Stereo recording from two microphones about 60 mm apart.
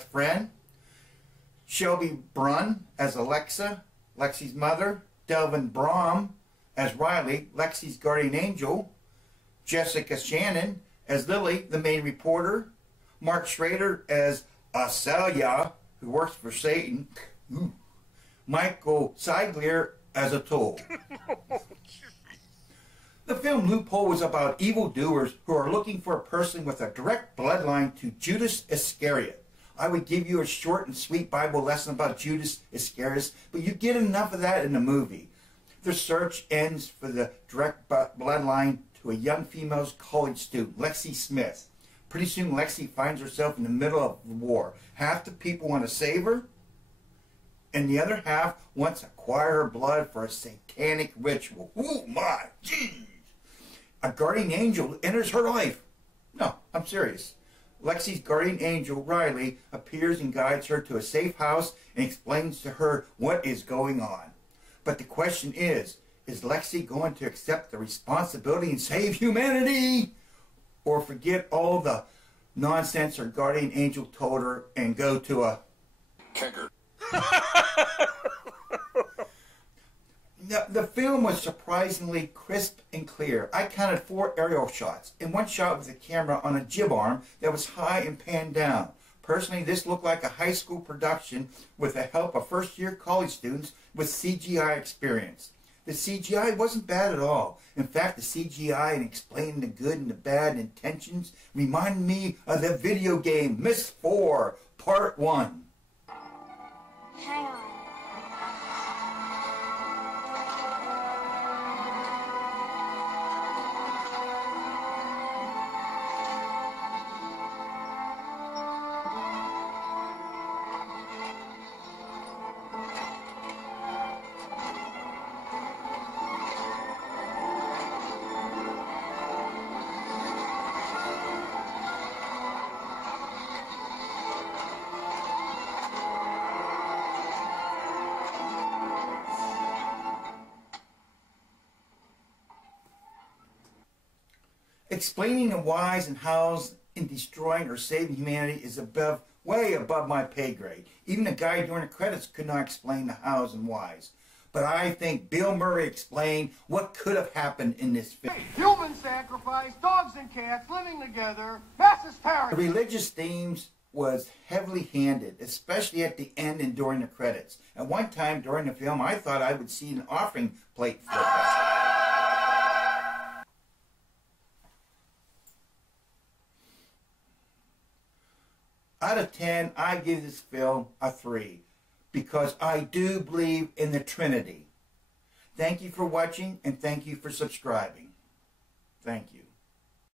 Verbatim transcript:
friend, Shelby Brunn as Alexa, Lexi's mother, Delvin Brom as Riley, Lexi's guardian angel, Jessica Shannon as Lily, the main reporter, Mark Schrader as Asalia, who works for Satan, Ooh. Michael Seigler as a tool. The film Loophole is about evildoers who are looking for a person with a direct bloodline to Judas Iscariot. I would give you a short and sweet Bible lesson about Judas Iscariot, but you get enough of that in the movie. The search ends for the direct bloodline to a young female college student, Lexi Smith. Pretty soon Lexi finds herself in the middle of the war. Half the people want to save her, and the other half wants to acquire her blood for a satanic ritual. Oh my, jeez! A guardian angel enters her life. No, I'm serious. Lexi's guardian angel, Riley, appears and guides her to a safe house and explains to her what is going on. But the question is, is Lexi going to accept the responsibility and save humanity? Or forget all the nonsense her guardian angel told her and go to a kegger? The, the film was surprisingly crisp and clear. I counted four aerial shots. In one shot with a camera on a jib arm that was high and panned down. Personally, this looked like a high school production with the help of first-year college students with C G I experience. The C G I wasn't bad at all. In fact, the C G I in explaining the good and the bad intentions reminded me of the video game Myst four, Part one. Hang on. Explaining the whys and hows in destroying or saving humanity is above, way above my pay grade. Even the guy during the credits could not explain the hows and whys. But I think Bill Murray explained what could have happened in this film. Human sacrifice, dogs and cats living together, mass hysteria. The religious themes was heavily handed, especially at the end and during the credits. At one time during the film, I thought I would see an offering plate flip out. Out of ten, I give this film a three because I do believe in the Trinity. Thank you for watching and thank you for subscribing. Thank you.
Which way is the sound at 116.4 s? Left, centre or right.
Right.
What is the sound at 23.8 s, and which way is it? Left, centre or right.
Speech, centre.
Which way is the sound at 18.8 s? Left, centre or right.
Centre.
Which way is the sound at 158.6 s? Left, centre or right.
Left.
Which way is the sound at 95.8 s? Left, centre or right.
Centre.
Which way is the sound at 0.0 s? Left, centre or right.
Centre.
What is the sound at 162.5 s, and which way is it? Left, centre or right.
Speech, centre.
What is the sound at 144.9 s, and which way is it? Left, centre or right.
Speech, centre.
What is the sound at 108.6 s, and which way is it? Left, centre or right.
Music, centre.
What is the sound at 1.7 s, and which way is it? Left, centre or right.
Speech, centre.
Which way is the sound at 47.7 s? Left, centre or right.
Centre.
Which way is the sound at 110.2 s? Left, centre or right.
Left.